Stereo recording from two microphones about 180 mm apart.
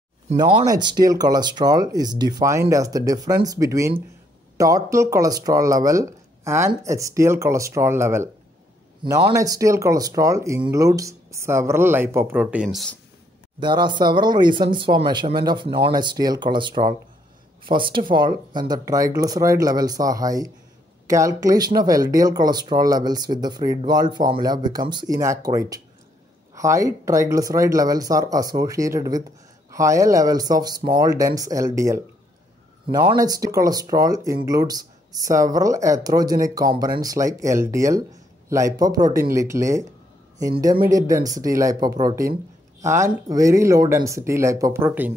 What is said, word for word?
Non-H D L cholesterol is defined as the difference between total cholesterol level and H D L cholesterol level. Non-H D L cholesterol includes several lipoproteins. There are several reasons for measurement of non-H D L cholesterol. First of all, when the triglyceride levels are high, calculation of L D L cholesterol levels with the Friedewald formula becomes inaccurate. High triglyceride levels are associated with higher levels of small dense L D L. Non-H D L cholesterol includes several atherogenic components like L D L, lipoprotein little a, intermediate density lipoprotein, and very low density lipoprotein.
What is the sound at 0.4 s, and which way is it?
Speech, 25° right (ahead or behind).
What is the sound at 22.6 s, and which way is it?
Speech, 20° right (ahead or behind).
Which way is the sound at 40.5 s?
30° right (ahead or behind).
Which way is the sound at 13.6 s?
25° right (ahead or behind).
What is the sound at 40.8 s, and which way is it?
Speech, 20° right (ahead or behind).